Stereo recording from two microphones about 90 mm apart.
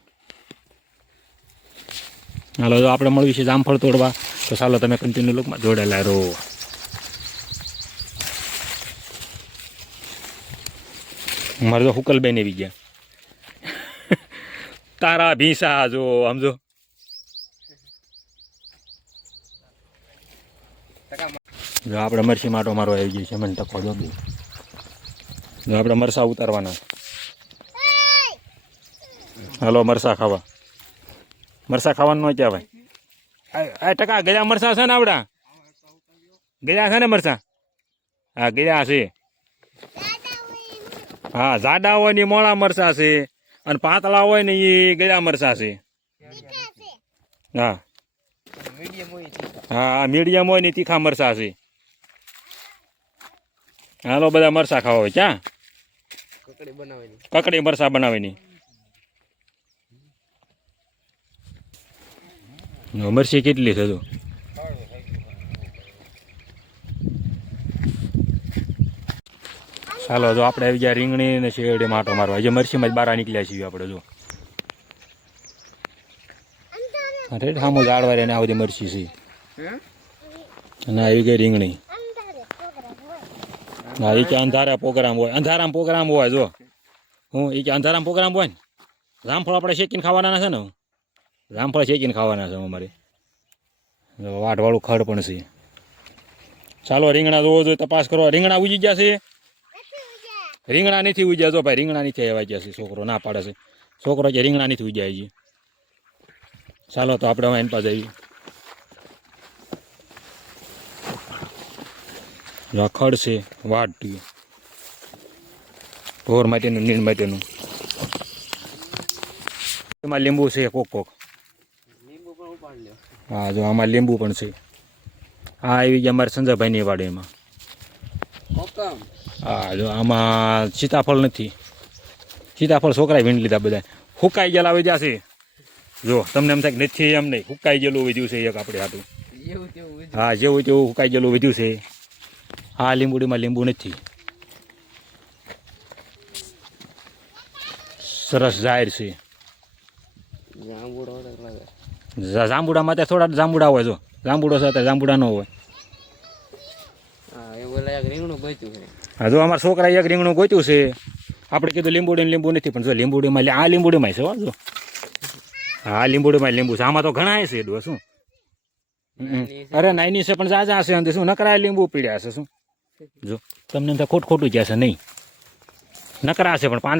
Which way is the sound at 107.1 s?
90° right.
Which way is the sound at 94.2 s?
40° right (ahead or behind).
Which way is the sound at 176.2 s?
5° right (ahead or behind).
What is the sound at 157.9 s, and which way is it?
Speech, 85° left.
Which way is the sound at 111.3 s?
40° left (ahead or behind).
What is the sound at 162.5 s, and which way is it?
A man's voice, 45° right (ahead or behind).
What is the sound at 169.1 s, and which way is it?
A man's voice, 55° right (ahead or behind).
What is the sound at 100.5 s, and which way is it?
A man's voice, 60° right (ahead or behind).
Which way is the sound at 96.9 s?
90° right.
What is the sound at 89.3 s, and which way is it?
Speech, 90° right.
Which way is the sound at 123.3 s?
40° right (ahead or behind).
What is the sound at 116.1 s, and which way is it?
Speech, 55° right (ahead or behind).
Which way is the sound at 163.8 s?
20° right (ahead or behind).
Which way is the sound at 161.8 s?
80° right.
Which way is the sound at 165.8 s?
20° right (ahead or behind).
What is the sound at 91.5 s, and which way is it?
Speech, 70° right (ahead or behind).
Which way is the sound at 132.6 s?
Centre (ahead or behind).